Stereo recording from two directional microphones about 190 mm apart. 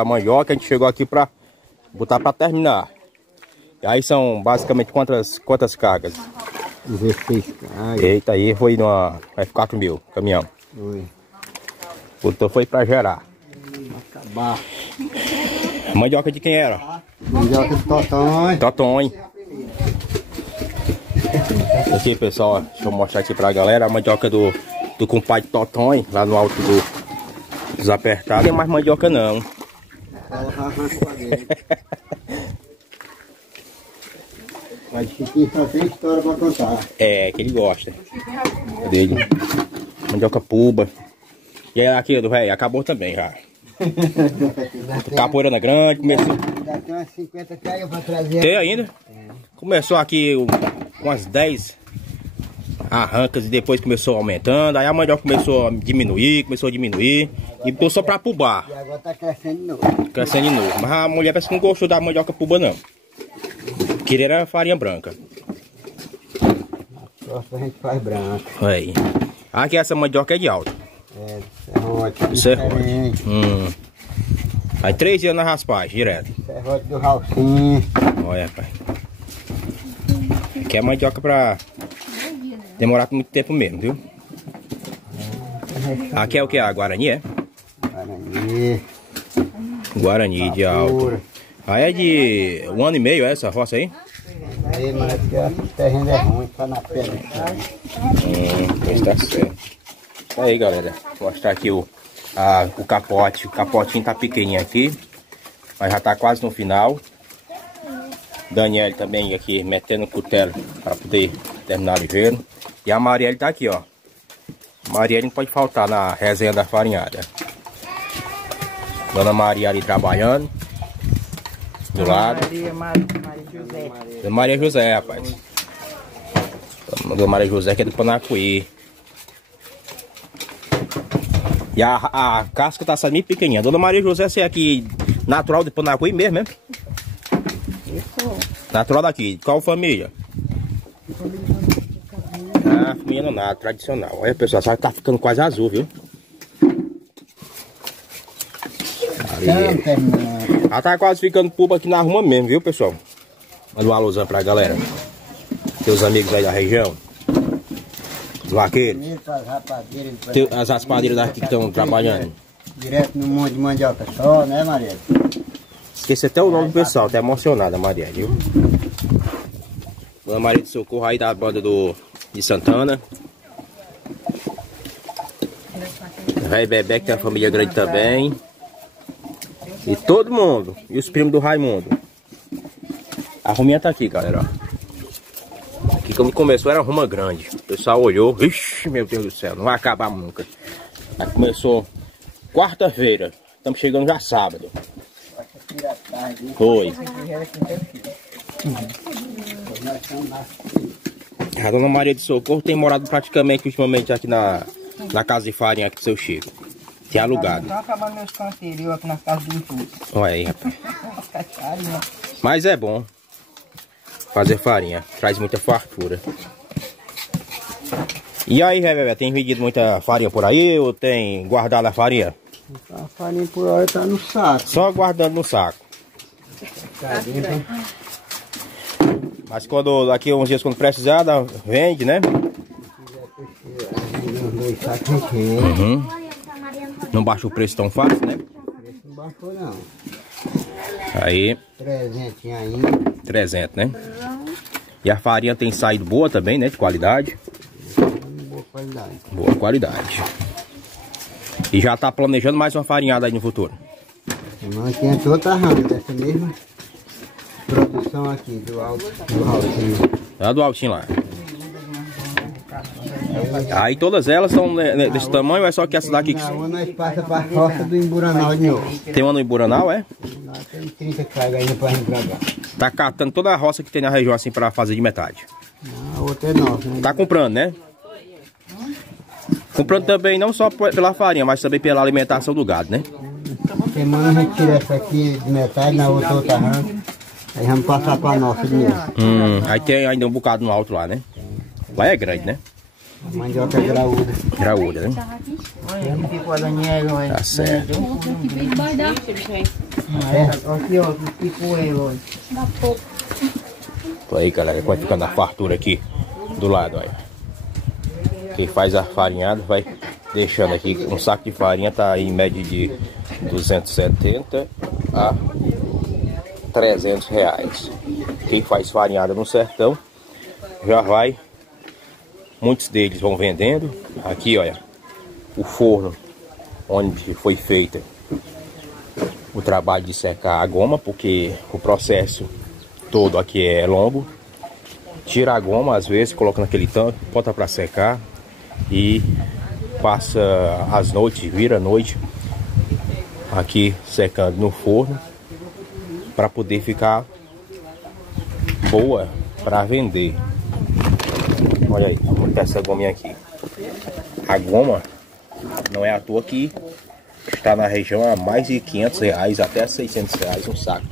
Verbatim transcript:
A mandioca a gente chegou aqui pra botar pra terminar. E aí são basicamente quantas, quantas cargas? dezesseis cargas. Eita, aí foi numa F quatro mil, caminhão. Foi. Botou foi pra gerar. Acabar. Mandioca de quem era? Mandioca de Totonho. Totonho. Aqui, pessoal, deixa eu mostrar aqui pra galera a mandioca do, do compadre Totonho, lá no alto do, dos apertados. Não tem mais mandioca não. Mas Chiquinho só tem história pra contar. É, que ele gosta dele. Mandioca puba. E aí aqui do velho, acabou também já. Capoeirana grande, começou. Já tem umas cinquenta cargas pra trazer. Tem ainda? É. Começou aqui umas dez arrancas e depois começou aumentando. Aí a mandioca começou a diminuir, começou a diminuir. E botou só pra pubar. E agora tá crescendo de novo. Crescendo de novo. Mas a mulher parece que não gostou da mandioca puba não. Queria era farinha branca. A próxima a gente faz branca. Aí. Aqui essa mandioca é de alta. É, serrote. Serrote. Hum. Aí três dias na raspagem, direto. Serrote do Ralcinho. Olha, pai. Aqui é mandioca pra demorar muito tempo mesmo, viu? Aqui é o que? A Guarani, é? Guarani. Guarani de alto. Aí é de um ano e meio essa roça aí? É, mas esse terreno é ruim, tá na pedra. Hum, isso tá certo. Aí, galera, vou mostrar aqui o, a, o capote. O capotinho tá pequenininho aqui, mas já tá quase no final. Daniel também aqui metendo o cutelo para poder terminar o ligeiro. E a Marielle tá aqui, ó. Marielle não pode faltar na resenha da farinhada. Dona Maria ali trabalhando. Do lado. Maria, Maria, Maria José. Dona Maria José, rapaz. Dona Maria José que é do Panacuí. E a, a casca tá saindo pequenininha. Dona Maria José, você é aqui natural de Panacuí mesmo, né? Isso. Natural daqui. Qual família? Ah, família Nonato, tradicional. Olha, pessoal, sabe que tá ficando quase azul, viu? Ela tá quase ficando puba aqui na rua mesmo, viu, pessoal? Manda um alôzão pra galera. Teus amigos aí da região. Os vaqueiros. As raspadeiras daqui que estão trabalhando. Direto no monte de mandioca só, né, Maria? Esqueci até o nome do pessoal, tá emocionada, Maria, viu? Dona Maria de Socorro aí da banda do, de Santana. Rei Bebé que tem a família grande também. E todo mundo. E os primos do Raimundo. A ruminha tá aqui, galera. Aqui quando começou era ruma grande. O pessoal olhou. Ixi, meu Deus do céu. Não vai acabar nunca. Aí começou Quarta-feira. Estamos chegando já sábado. Quarta-feira à tarde. Foi. A dona Maria de Socorro tem morado praticamente ultimamente aqui na, na casa de farinha aqui do seu Chico. Tem alugado. Não acabando meus canteiros aqui na casa do YouTube. Olha aí, rapaz. Mas é bom fazer farinha. Traz muita fartura. E aí, Bebê, tem vendido muita farinha por aí ou tem guardado a farinha? A farinha por aí tá no saco. Só guardando no saco. Mas quando, daqui a uns dias, quando precisar, vende, né? Uhum. Não baixa o preço tão fácil, né? Não baixou, não. Aí. trezentos ainda. trezentos, né? E a farinha tem saído boa também, né? De qualidade. Boa qualidade. Boa qualidade. E já tá planejando mais uma farinhada aí no futuro? Não, aqui é outra rama dessa mesma produção aqui, do alto, do altinho. É do altinho lá. Aí todas elas são desse tamanho, é só que essa daqui que... Uma nós passa para a roça do Emburanal de novo. Tem uma no Emburanal, é? Lá tem trinta cargas ainda para entregar. Tá catando toda a roça que tem na região assim para fazer de metade. Não, a outra é nossa, né? Tá comprando, né? Comprando também não só pela farinha, mas também pela alimentação do gado, né? Semana a gente tira essa aqui de metade, na outra outra rama. Aí vamos passar para a nossa de novo. Hum, aí tem ainda um bocado no alto lá, né? Lá é grande, né? A mandioca é graúda. Graúda, né? Tá certo. Tô aí, galera, vai ficando a fartura aqui do lado, olha. Quem faz a farinhada vai deixando aqui. Um saco de farinha tá aí em média de duzentos e setenta a trezentos reais. Quem faz farinhada no sertão já vai. Muitos deles vão vendendo. Aqui, olha, o forno onde foi feita o trabalho de secar a goma, porque o processo todo aqui é longo. Tira a goma, às vezes, coloca naquele tanque, bota para secar e passa as noites, vira a noite aqui secando no forno para poder ficar boa para vender. Olha aí, vou botar essa gominha aqui. A goma não é à toa que está na região a mais de quinhentos reais até seiscentos reais um saco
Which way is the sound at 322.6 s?
40° left (ahead or behind).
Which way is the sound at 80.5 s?
45° left (ahead or behind).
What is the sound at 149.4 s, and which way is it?
Speech, 15° left (ahead or behind).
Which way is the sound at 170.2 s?
40° left (ahead or behind).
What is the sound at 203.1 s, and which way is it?
Speech, 35° left (ahead or behind).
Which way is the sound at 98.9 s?
45° left (ahead or behind).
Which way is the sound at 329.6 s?
20° left (ahead or behind).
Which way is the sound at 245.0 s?
25° left (ahead or behind).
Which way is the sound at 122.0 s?
25° left (ahead or behind).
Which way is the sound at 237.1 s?
40° left (ahead or behind).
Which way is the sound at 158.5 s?
15° left (ahead or behind).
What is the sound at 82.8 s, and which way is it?
Speech, 50° left (ahead or behind).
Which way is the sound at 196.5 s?
35° left (ahead or behind).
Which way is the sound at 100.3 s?
25° left (ahead or behind).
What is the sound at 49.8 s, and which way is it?
Speech, 40° left (ahead or behind).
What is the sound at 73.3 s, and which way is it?
Speech, 45° left (ahead or behind).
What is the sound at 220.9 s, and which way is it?
Speech, 45° left (ahead or behind).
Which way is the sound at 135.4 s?
25° left (ahead or behind).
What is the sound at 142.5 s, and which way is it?
Speech, 30° left (ahead or behind).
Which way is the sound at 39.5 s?
30° right (ahead or behind).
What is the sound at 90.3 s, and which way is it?
Speech, 45° left (ahead or behind).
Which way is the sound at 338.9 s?
40° left (ahead or behind).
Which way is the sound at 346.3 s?
40° left (ahead or behind).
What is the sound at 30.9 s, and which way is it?
Speech, 30° left (ahead or behind).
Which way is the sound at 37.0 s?
40° left (ahead or behind).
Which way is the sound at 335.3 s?
30° left (ahead or behind).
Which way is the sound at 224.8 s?
45° left (ahead or behind).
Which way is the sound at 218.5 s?
30° left (ahead or behind).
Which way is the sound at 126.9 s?
25° left (ahead or behind).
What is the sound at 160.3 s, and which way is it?
Speech, 35° left (ahead or behind).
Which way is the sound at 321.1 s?
40° left (ahead or behind).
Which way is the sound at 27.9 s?
10° left (ahead or behind).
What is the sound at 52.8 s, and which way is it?
Speech, 40° left (ahead or behind).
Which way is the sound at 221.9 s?
30° left (ahead or behind).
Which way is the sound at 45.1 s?
35° left (ahead or behind).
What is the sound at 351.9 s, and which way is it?
Speech, 20° left (ahead or behind).